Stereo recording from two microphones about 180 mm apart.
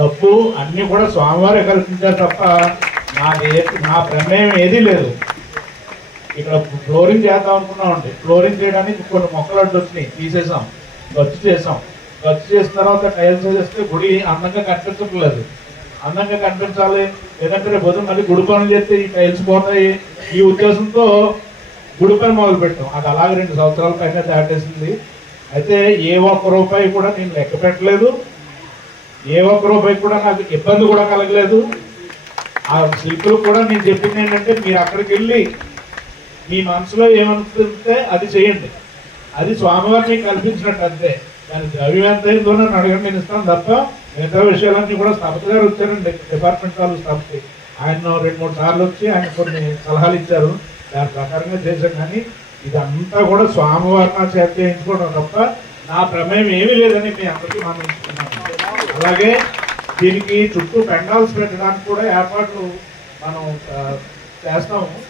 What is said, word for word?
తప్పు అన్నీ కూడా స్వామివారే కల్పించారు తప్ప మాది మా ప్రమేయం ఏదీ లేదు. ఇక్కడ ఫ్లోరింగ్ చేద్దాం అనుకున్నామండి. ఫ్లోరింగ్ చేయడానికి కొన్ని మొక్కలు అడ్డు వచ్చినాయి, తీసేసాం, ఖర్చు చేసాం. ఖర్చు చేసిన తర్వాత టైల్స్ వేస్తే గుడి అందంగా కనిపించట్లేదు. అందంగా కనిపించాలి, లేదంటే రేపు పొద్దున మళ్ళీ గుడి పనులు చేస్తే ఈ టైల్స్ పోతాయి. ఈ ఉద్దేశంతో గుడి పని మొదలు పెట్టాం. అది అలాగే రెండు సంవత్సరాల పైన దాటేసింది. అయితే ఏ ఒక్క రూపాయి కూడా నేను లెక్క పెట్టలేదు, ఏ ఒక్క రూపాయి కూడా నాకు ఇబ్బంది కూడా కలగలేదు. ఆ శిల్పులు కూడా నేను చెప్పింది ఏంటంటే, మీరు అక్కడికి వెళ్ళి మీ మనసులో ఏమనుకుంటే అది చేయండి, అది స్వామివారిని కల్పించినట్టు అంతే. దాని ద్రవ్యం ఎంత అయిందో నన్ను అడగండి, నేను ఇస్తాను తప్ప మిగతా విషయాలన్నీ కూడా స్థపతి గారు వచ్చారండి, డిపార్ట్మెంట్ వాళ్ళు స్థపతి. ఆయన రెండు మూడు సార్లు వచ్చి ఆయన కొన్ని సలహాలు ఇచ్చారు, దాని ప్రకారంగా చేశాం. కానీ ఇదంతా కూడా స్వామివారి నా చేత చేయించుకోవడం తప్ప నా ప్రమేయం ఏమీ లేదని మీ అందరికీ మనం ఇస్తున్నాను. అలాగే దీనికి చుట్టూ పెండాల్స్ పెట్టడానికి కూడా ఏర్పాట్లు మనం చేస్తాము.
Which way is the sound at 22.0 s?
35° right (ahead or behind).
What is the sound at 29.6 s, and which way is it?
A man's voice, 30° right (ahead or behind).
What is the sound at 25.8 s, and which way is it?
A man's voice, 35° right (ahead or behind).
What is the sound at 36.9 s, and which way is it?
A man's voice, 35° right (ahead or behind).